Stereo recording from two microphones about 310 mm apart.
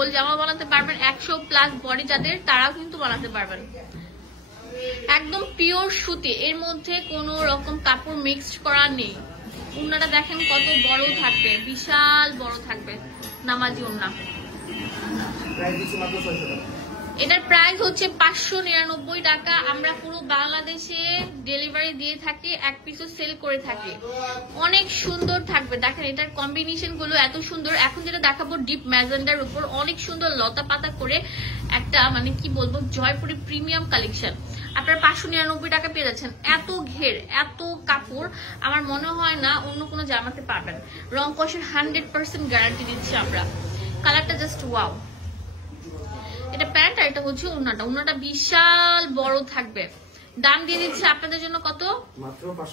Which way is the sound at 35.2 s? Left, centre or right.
Centre.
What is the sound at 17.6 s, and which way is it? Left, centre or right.
A woman's voice, centre.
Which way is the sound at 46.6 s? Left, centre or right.
Centre.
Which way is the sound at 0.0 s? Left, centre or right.
Centre.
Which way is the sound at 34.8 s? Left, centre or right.
Centre.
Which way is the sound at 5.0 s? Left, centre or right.
Centre.